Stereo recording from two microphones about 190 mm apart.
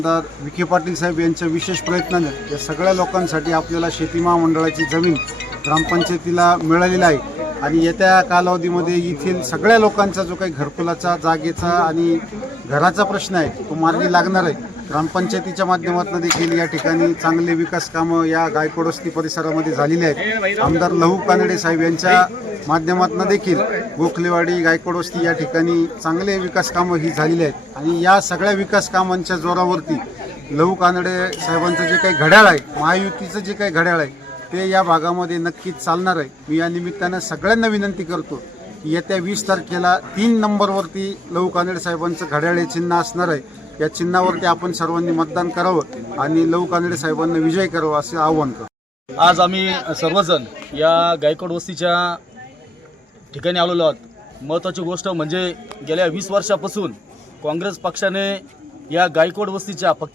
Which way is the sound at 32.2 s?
5° right (ahead or behind).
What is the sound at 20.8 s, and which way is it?
A man's voice, 5° right (ahead or behind).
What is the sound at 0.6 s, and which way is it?
A man's voice, 5° right (ahead or behind).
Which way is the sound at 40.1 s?
5° right (ahead or behind).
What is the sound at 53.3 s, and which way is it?
A man's voice, centre (ahead or behind).